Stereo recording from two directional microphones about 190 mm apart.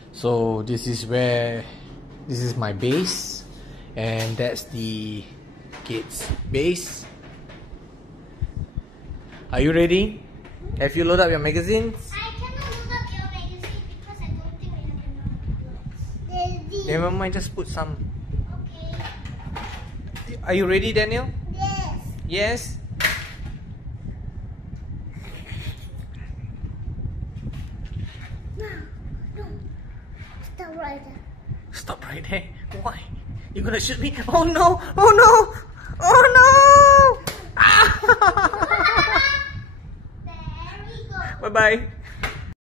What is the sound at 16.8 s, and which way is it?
Speech, 10° left (ahead or behind).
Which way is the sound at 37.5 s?
25° left (ahead or behind).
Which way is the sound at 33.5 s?
10° right (ahead or behind).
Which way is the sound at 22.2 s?
Centre (ahead or behind).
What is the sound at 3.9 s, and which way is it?
Speech, centre (ahead or behind).